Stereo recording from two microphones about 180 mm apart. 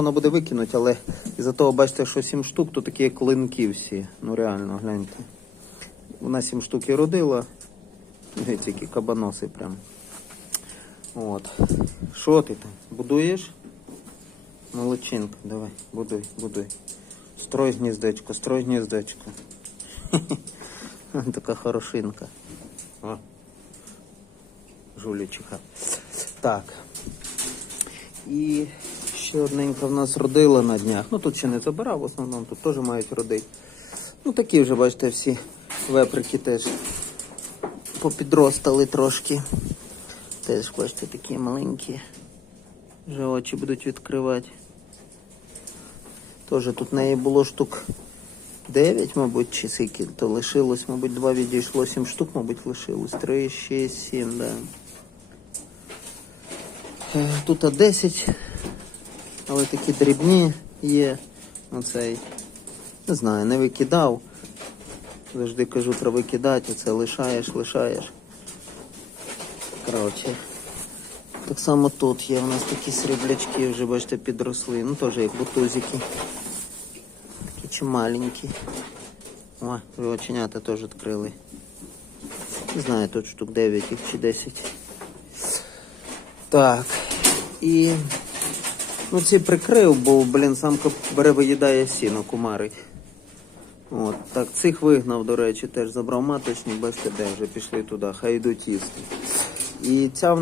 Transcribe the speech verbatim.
Воно буде викинути, але із-за того, бачите, що сім штук, то такі клинки всі. Ну реально, гляньте. Вона сім штук і родила. Геть, які кабаноси прям. От. Що ти там? Будуєш? Молодчинка, давай, будуй, будуй. Строй гніздечко, строй гніздечко. Така хорошинка. О. Жулічиха. Так. І ще одненька в нас родила на днях. Ну тут ще не забирав, в основному тут теж мають родити. Ну такі вже, бачите, всі веприки теж попідростали трошки. Теж, бачите, такі маленькі. Вже очі будуть відкривати. Теж тут в неї було штук дев'ять, мабуть, чи скільки, то лишилось, мабуть, два відійшло, сім штук, мабуть, лишилось. три, шість, сім, да. Тут десять, але такі дрібні є. Оцей, не знаю, не викидав. Завжди кажу, треба викидати, це лишаєш, лишаєш. Коротше. Так само тут є у нас такі сріблячки, вже, бачите, підросли. Ну, теж як бутузики. Такі чималенькі. О, ви оченята теж відкрили. Не знаю, тут штук дев'ять їх чи десять. Так. І... ну, ці прикрив, бо, блін, самка бере, виїдає сіно, кумарить. От. Так, цих вигнав, до речі, теж забрав маточник, бачите, де вже пішли туди. Хай йдуть їсти. І ця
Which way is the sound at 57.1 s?
30° left (ahead or behind).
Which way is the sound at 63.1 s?
15° left (ahead or behind).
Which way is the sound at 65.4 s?
5° left (ahead or behind).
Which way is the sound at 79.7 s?
10° left (ahead or behind).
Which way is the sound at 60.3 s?
15° left (ahead or behind).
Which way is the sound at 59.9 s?
15° left (ahead or behind).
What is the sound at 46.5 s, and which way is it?
Speech, 15° left (ahead or behind).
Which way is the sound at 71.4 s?
20° left (ahead or behind).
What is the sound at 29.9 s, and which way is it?
Speech, 25° left (ahead or behind).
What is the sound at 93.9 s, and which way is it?
Speech, 15° left (ahead or behind).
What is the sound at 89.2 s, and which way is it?
Speech, 25° left (ahead or behind).